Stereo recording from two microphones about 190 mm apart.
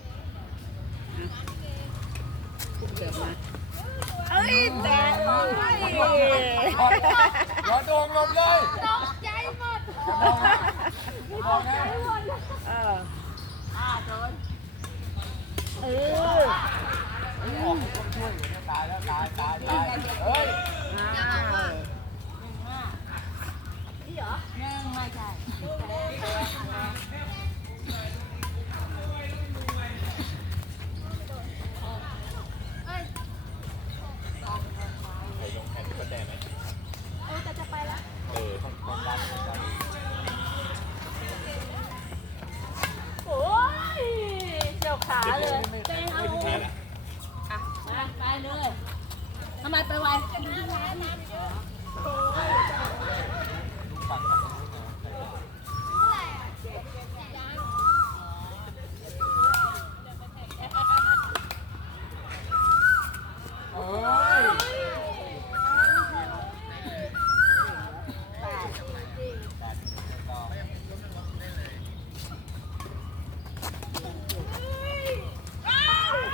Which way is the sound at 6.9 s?
45° right (ahead or behind).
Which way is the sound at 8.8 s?
Centre (ahead or behind).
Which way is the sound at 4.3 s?
45° right (ahead or behind).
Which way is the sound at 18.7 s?
25° left (ahead or behind).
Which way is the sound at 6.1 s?
45° right (ahead or behind).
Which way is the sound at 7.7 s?
25° left (ahead or behind).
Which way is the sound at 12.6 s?
45° right (ahead or behind).